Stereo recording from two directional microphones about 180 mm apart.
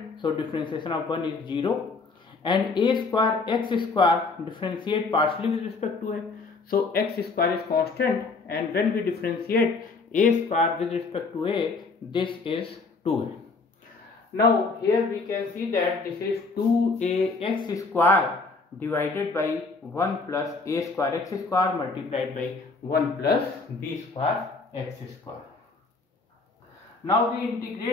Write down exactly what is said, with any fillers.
So differentiation of one is zero. And a square x square differentiate partially with respect to a. So x square is constant, and when we differentiate a square with respect to a, this is two a. Now here we can see that this is two a x square divided by one plus a square x square multiplied by one plus b square x square. Now we integrate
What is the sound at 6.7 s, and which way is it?
Speech, 60° left (ahead or behind).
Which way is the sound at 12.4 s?
30° left (ahead or behind).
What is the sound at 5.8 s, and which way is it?
Speech, 40° left (ahead or behind).